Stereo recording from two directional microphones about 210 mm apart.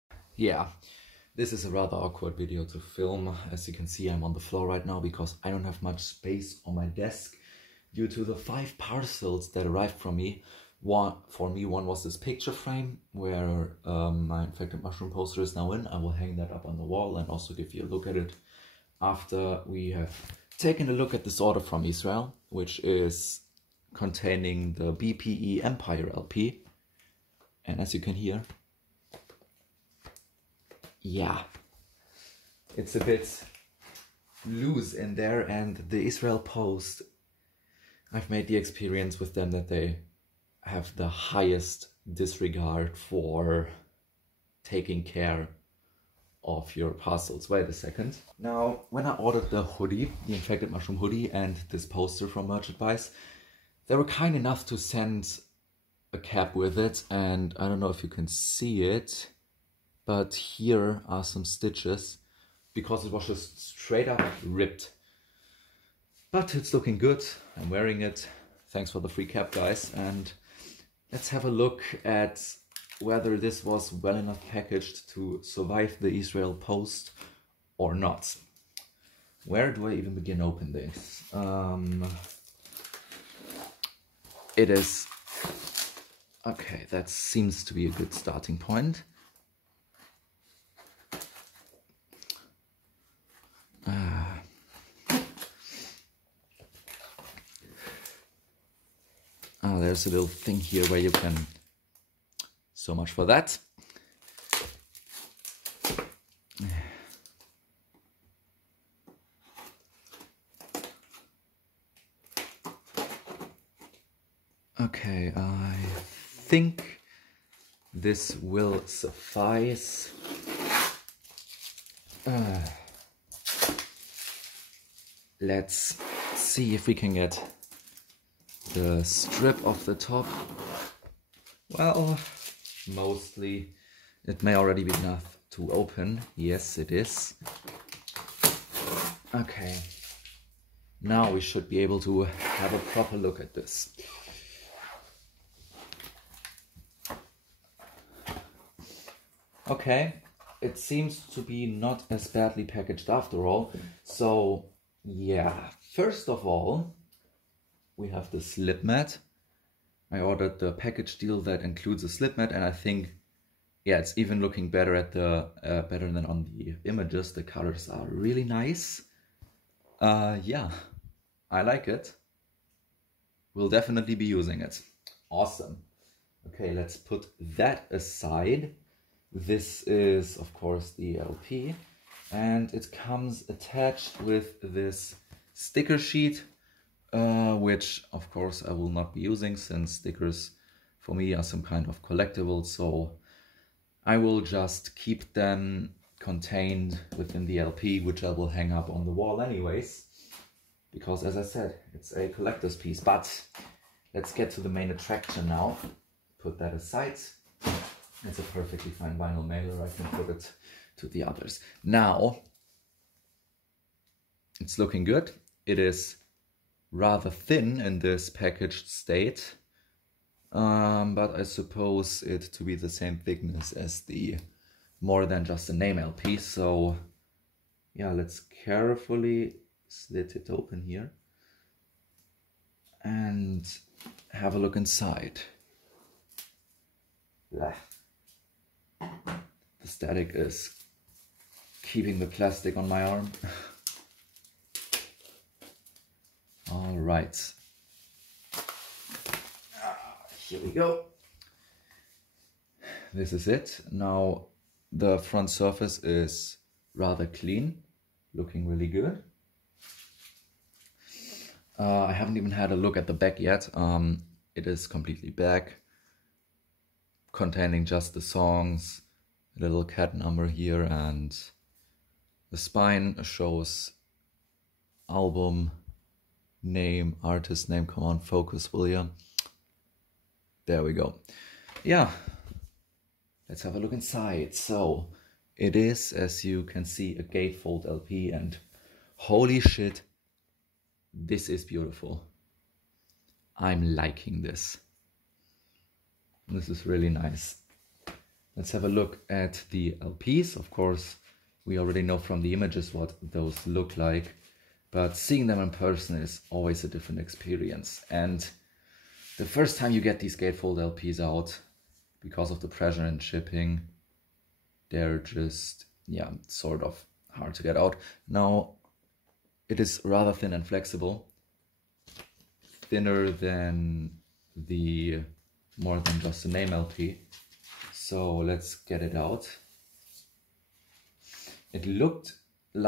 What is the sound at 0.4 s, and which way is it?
Speech, 30° left (ahead or behind).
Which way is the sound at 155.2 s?
50° left (ahead or behind).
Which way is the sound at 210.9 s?
45° left (ahead or behind).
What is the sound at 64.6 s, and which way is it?
Speech, 25° left (ahead or behind).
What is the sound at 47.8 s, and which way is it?
Speech, 50° left (ahead or behind).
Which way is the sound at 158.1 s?
35° left (ahead or behind).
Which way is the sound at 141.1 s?
35° left (ahead or behind).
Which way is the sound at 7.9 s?
40° left (ahead or behind).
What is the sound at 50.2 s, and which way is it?
Speech, 30° left (ahead or behind).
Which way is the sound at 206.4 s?
45° left (ahead or behind).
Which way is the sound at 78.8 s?
35° left (ahead or behind).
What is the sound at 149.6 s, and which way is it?
Speech, 35° left (ahead or behind).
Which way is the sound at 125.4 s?
50° left (ahead or behind).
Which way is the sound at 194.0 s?
50° left (ahead or behind).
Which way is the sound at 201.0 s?
45° left (ahead or behind).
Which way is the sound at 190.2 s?
50° left (ahead or behind).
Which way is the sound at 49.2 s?
30° left (ahead or behind).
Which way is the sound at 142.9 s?
45° left (ahead or behind).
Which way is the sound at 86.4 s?
50° left (ahead or behind).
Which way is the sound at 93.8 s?
45° left (ahead or behind).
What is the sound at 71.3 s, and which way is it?
Speech, 40° left (ahead or behind).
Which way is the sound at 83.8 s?
30° left (ahead or behind).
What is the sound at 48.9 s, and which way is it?
Speech, 15° left (ahead or behind).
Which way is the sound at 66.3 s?
45° left (ahead or behind).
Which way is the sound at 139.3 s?
50° left (ahead or behind).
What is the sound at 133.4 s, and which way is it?
Speech, 45° left (ahead or behind).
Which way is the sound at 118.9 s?
50° left (ahead or behind).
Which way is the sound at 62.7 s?
35° left (ahead or behind).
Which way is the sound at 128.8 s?
45° left (ahead or behind).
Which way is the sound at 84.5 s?
50° left (ahead or behind).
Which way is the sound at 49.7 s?
10° left (ahead or behind).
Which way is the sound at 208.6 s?
50° left (ahead or behind).